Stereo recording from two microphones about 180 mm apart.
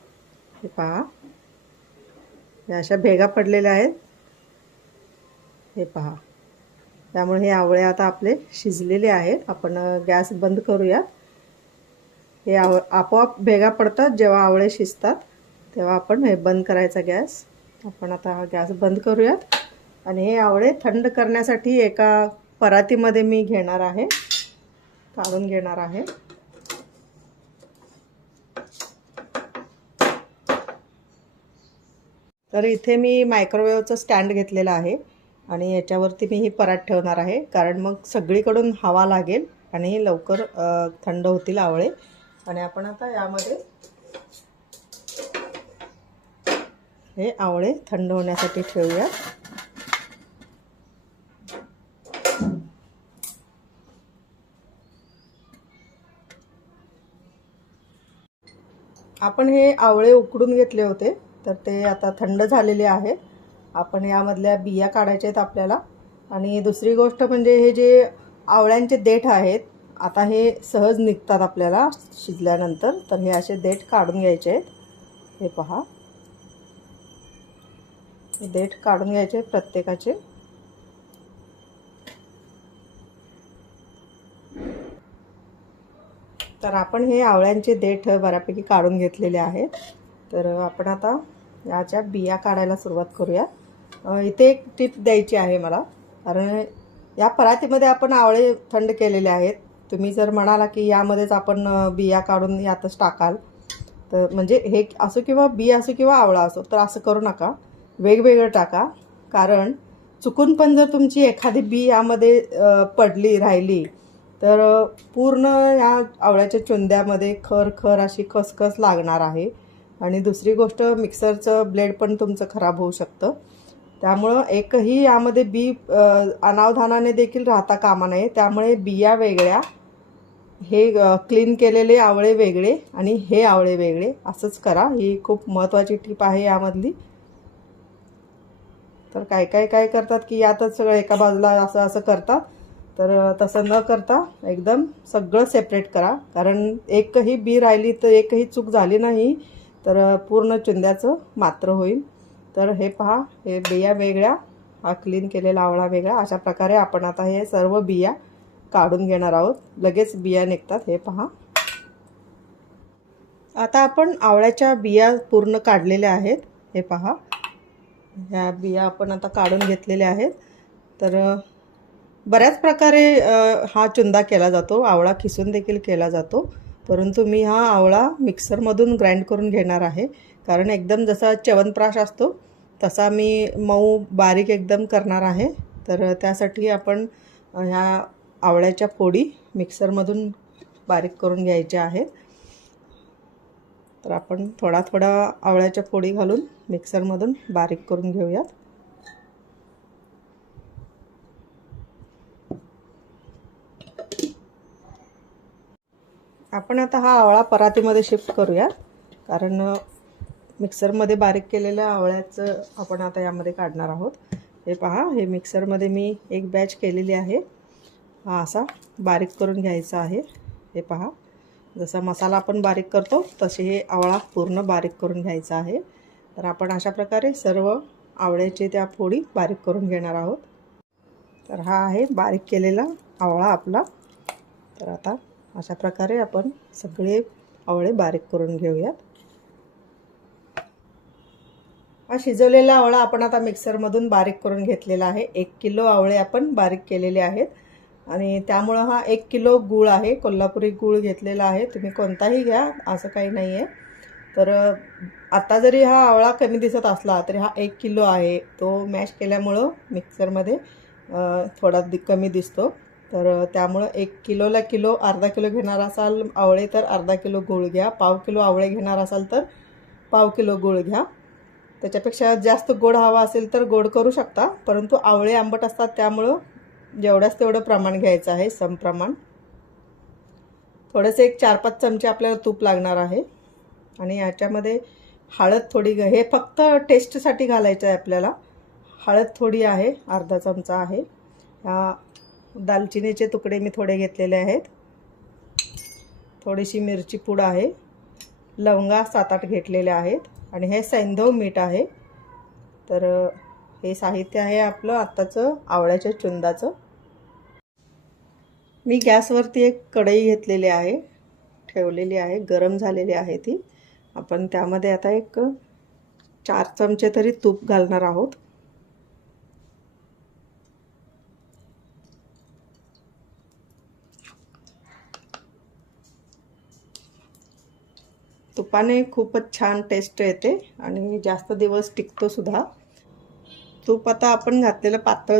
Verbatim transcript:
हे पहा, या अशा भेगा पडलेल्या आहेत, हे पहा. त्यामुळे हे आवळे आता आपले शिजलेले आहेत. आपण गॅस बंद करूयात. हे आव आपोआप भेगा पडतात जेव्हा आवळे शिजतात, तेव्हा आपण हे बंद करायचा गॅस. आपण आता हा गॅस बंद करूयात आणि हे आवळे थंड करण्यासाठी एका परातीमध्ये मी घेणार आहे, काढून घेणार आहे. तर इथे मी मायक्रोवेव्हचं स्टँड घेतलेलं आहे आणि याच्यावरती मी ही परात ठेवणार आहे, कारण मग सगळीकडून हवा लागेल आणि लवकर थंड होतील आवळे. आणि आपण आता यामध्ये हे आवळे थंड होण्यासाठी ठेवूया. आपण हे आवळे उकडून घेतले होते, तर ते आता थंड झालेले आहेत. आपण यामधल्या बिया काढायच्या आहेत आपल्याला. आणि दुसरी गोष्ट म्हणजे हे जे आवळ्यांचे देठ आहेत, आता हे सहज निघतात आपल्याला शिजल्यानंतर. तर हे असे देठ काढून घ्यायचे आहेत. हे पहा, हे देठ काढून घ्यायचे आहेत प्रत्येकाचे. तर आपण हे आवळ्यांचे देठ बऱ्यापैकी काढून घेतलेले आहेत. तर आपण आता याच्या बिया काढायला सुरुवात करूया. इथे एक टिप द्यायची आहे मला, कारण या परातीमध्ये आपण आवळे थंड केलेले आहेत. तुम्ही जर म्हणाला की यामध्येच आपण बिया काढून यातच टाकाल, तर म्हणजे हे असो किंवा बी असो किंवा आवळा असो, तर असं करू नका, वेगवेगळं टाका. कारण चुकून पण जर तुमची एखादी बी यामध्ये पडली राहिली, तर पूर्ण या आवळ्याच्या चुंद्यामध्ये खर खर अशी खसखस लागणार आहे. आणि दुसरी गोष्ट, मिक्सरचं ब्लेड पण तुमचं खराब होऊ शकतं. त्यामुळं एकही यामध्ये बी अनावधानाने देखील राहता कामा नये. त्यामुळे बिया वेगळ्या, हे क्लीन केलेले आवळे वेगळे आणि हे आवळे वेगळे, असंच करा. ही खूप महत्त्वाची टीप आहे यामधली. तर काय काय काय करतात की यातच सगळं एका बाजूला असं असं करतात. तर तसं न करता एकदम सगळं सेपरेट करा. कारण एकही बी राहिली, तर एकही चूक झाली नाही, तर पूर्ण चुंद्याचं मात्र होईल. तर हे पहा, हे बिया वेगळ्या, हा क्लीन केलेला आवळा वेगळा. अशा प्रकारे आपण आता हे सर्व बिया काढून घेणार आहोत. लगेच बिया निघतात, हे पहा. आता आपण आवळ्याच्या बिया पूर्ण काढलेल्या आहेत, हे पहा. ह्या बिया आपण आता काढून घेतलेल्या आहेत. तर बऱ्याच प्रकारे हा चुंदा केला जातो, आवळा किसून देखील केला जातो, परंतु मी हा आवळा मिक्सरमधून ग्राइंड करून घेणार आहे, कारण एकदम जसा च्यवनप्राश असतो तसा मी मऊ बारीक एकदम करणार आहे। तर त्यासाठी आपण ह्या आवळ्याच्या फोडी मिक्सरमधून बारीक करून घ्यायच्या आहेत। तर आपण थोडा थोडा आवळ्याच्या फोडी घालून मिक्सरमधून बारीक करून घेऊयात। आपण आता हा आवळा परातीमध्ये शिफ्ट करूया, कारण मिक्सरमध्ये बारीक केलेल्या आवळ्याचं आपण आता यामध्ये काढणार आहोत। हे पहा, हे मिक्सरमध्ये मी एक बॅच केलेली आहे, हा असा बारीक करून घ्यायचा आहे। हे पहा, जसा मसाला आपण बारीक करतो तसे हे आवळा पूर्ण बारीक करून घ्यायचा आहे। तर आपण अशा प्रकारे सर्व आवळ्याचे त्या फोडी बारीक करून घेणार आहोत। तर हा आहे बारीक केलेला आवळा आपला। तर आता अशा प्रकारे आपण सगळे आवळे बारीक करून घेऊयात। हा शिजवलेला आवळा आपण आता मिक्सरमधून बारीक करून घेतलेला आहे। एक किलो आवळे आपण बारीक केलेले आहेत आणि त्यामुळे हा एक किलो गूळ आहे, कोल्हापुरी गूळ घेतलेला आहे। तुम्ही कोणताही घ्या, असं काही नाही आहे। तर आता जरी हा आवळा कमी दिसत असला तरी हा एक किलो आहे, तो मॅश केल्यामुळं मिक्सरमध्ये थोडा दि कमी दिसतो। तर त्यामुळं एक किलोला किलो अर्धा किलो घेणार असाल आवळे तर अर्धा किलो गूळ घ्या, पाव किलो आवळे घेणार असाल तर पाव किलो गूळ घ्या। त्याच्यापेक्षा जास्त गोड हवा असेल तर गोड करू शकता, परंतु आवळे आंबट असतात त्यामुळं जेवढ्याच तेवढं प्रमाण घ्यायचं आहे, समप्रमाण। थोडेसे एक चार पाच चमचे आपल्याला तूप लागणार आहे आणि याच्यामध्ये हळद थोडी, हे फक्त टेस्टसाठी घालायचं आहे आपल्याला। हळद थोडी आहे, अर्धा चमचा आहे। ह्या दालचिनीचे तुकडे मी थोडे घेतलेले आहेत, थोडीशी मिरची पूड आहे, लवंगा सात आठ घेतलेले आहेत आणि हे सैंधव मीठ आहे। तर हे साहित्य आहे आपलं आत्ताचं आवळ्याच्या चुंदाचं। मी गॅसवरती एक कढई घेतलेली आहे, ठेवलेली आहे, गरम झालेली आहे ती। आपण त्यामध्ये आता एक चार चमचे तरी तूप घालणार आहोत। तुपाने खूपच छान टेस्ट येते आणि जास्त दिवस टिकतो सुद्धा। तूप आता आपण घातलेलं पातळ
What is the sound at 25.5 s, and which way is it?
Speech, 65° right (ahead or behind).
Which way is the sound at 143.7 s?
50° left (ahead or behind).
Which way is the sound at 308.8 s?
55° right (ahead or behind).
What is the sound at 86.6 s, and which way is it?
A woman's voice, 50° left (ahead or behind).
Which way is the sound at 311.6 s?
45° right (ahead or behind).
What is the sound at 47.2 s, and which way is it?
Speech, 45° right (ahead or behind).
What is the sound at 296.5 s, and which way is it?
A woman's voice, 55° left (ahead or behind).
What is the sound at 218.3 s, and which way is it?
Speech, 50° right (ahead or behind).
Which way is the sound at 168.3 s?
55° right (ahead or behind).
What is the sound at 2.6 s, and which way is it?
A woman's voice, 65° right (ahead or behind).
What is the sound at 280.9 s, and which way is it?
Speech, 50° left (ahead or behind).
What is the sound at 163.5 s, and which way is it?
Speech, 55° right (ahead or behind).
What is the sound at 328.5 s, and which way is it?
A woman's voice, 60° right (ahead or behind).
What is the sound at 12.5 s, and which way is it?
A woman's voice, 60° right (ahead or behind).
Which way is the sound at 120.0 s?
40° left (ahead or behind).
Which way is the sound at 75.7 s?
40° left (ahead or behind).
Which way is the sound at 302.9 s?
55° left (ahead or behind).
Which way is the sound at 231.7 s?
60° right (ahead or behind).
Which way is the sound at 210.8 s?
50° right (ahead or behind).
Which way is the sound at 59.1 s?
50° left (ahead or behind).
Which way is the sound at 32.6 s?
50° right (ahead or behind).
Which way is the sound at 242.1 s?
50° left (ahead or behind).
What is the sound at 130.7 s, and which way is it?
A woman's voice, 50° left (ahead or behind).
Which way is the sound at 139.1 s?
45° left (ahead or behind).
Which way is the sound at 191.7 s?
55° right (ahead or behind).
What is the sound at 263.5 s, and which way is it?
Speech, 50° left (ahead or behind).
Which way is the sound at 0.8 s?
60° right (ahead or behind).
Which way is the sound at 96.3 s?
45° left (ahead or behind).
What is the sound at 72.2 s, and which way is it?
A woman's voice, 40° left (ahead or behind).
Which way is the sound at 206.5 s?
60° right (ahead or behind).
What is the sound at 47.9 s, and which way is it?
Speech, 45° right (ahead or behind).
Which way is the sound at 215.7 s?
55° right (ahead or behind).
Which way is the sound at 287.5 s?
55° left (ahead or behind).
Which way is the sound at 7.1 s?
60° right (ahead or behind).